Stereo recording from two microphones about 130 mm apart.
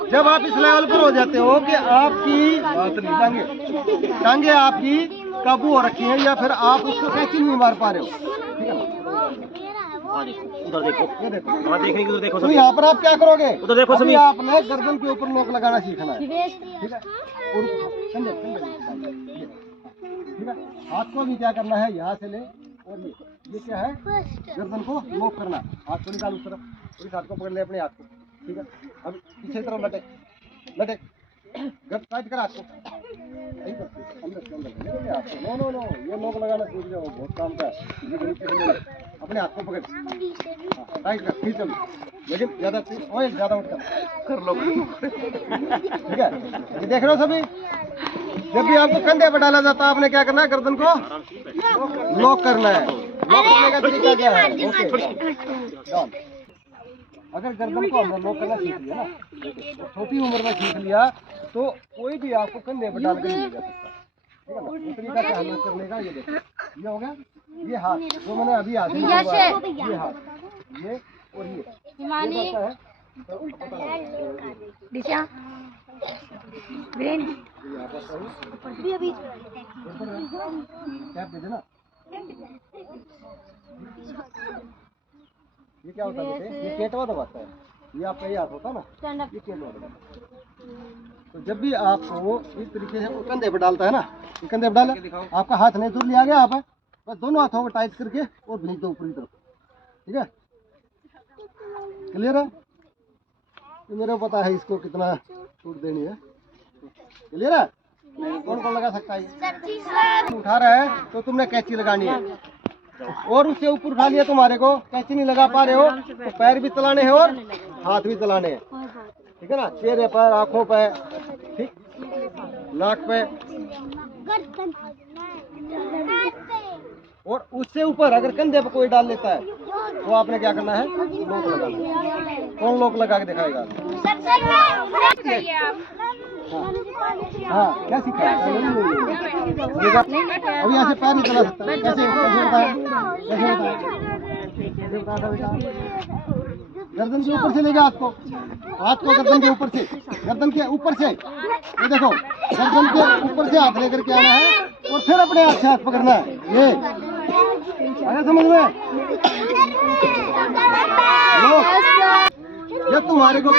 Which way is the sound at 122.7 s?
15° left (ahead or behind).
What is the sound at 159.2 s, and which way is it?
Children playing, 65° right (ahead or behind).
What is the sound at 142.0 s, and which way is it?
Speech, 35° right (ahead or behind).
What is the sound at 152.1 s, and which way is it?
Snicker, 20° right (ahead or behind).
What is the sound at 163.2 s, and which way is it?
Speech, 20° left (ahead or behind).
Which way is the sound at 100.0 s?
20° left (ahead or behind).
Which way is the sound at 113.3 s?
5° left (ahead or behind).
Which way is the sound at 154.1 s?
45° right (ahead or behind).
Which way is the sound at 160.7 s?
10° right (ahead or behind).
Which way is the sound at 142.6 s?
15° right (ahead or behind).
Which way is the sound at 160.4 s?
25° right (ahead or behind).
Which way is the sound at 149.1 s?
45° right (ahead or behind).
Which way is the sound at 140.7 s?
25° left (ahead or behind).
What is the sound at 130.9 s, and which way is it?
A woman's voice, 30° right (ahead or behind).